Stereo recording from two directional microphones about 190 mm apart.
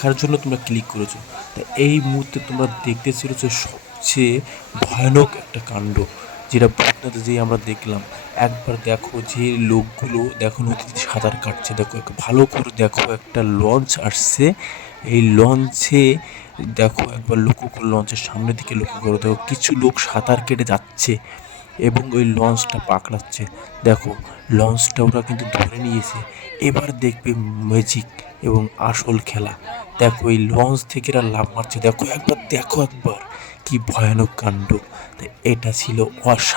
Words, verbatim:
কার জন্য তোমরা ক্লিক করেছো। তা এই মুহূর্তে তোমরা দেখতে চলেছো সবচেয়ে ভয়ানক একটা কাণ্ড, যেটা ভূতনাথে যেই আমরা দেখলাম। একবার দেখো যে লোকগুলো দেখো নদীতে সাঁতার কাটছে, দেখো ভালো করে দেখো একটা লঞ্চ আসছে, এই লঞ্চে দেখো একবার লক্ষ্য করে লঞ্চের সামনের দিকে লক্ষ্য করো, দেখো কিছু লোক সাঁতার কেটে যাচ্ছে এবং ওই লঞ্চটা পাকড়াচ্ছে। দেখো লঞ্চটা ওরা কিন্তু ধরে নিয়েছে। এবার দেখবে ম্যাজিক এবং আসল খেলা। দেখো এই লঞ্চ থেকে এরা লাভ মারছে, দেখো একবার দেখো একবার কি ভয়ানক কাণ্ড। এটা ছিল অসাধারণ।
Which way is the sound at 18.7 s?
55° left (ahead or behind).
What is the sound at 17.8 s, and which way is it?
A man's voice, 50° left (ahead or behind).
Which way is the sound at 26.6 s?
55° left (ahead or behind).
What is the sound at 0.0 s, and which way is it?
A man's voice, 45° left (ahead or behind).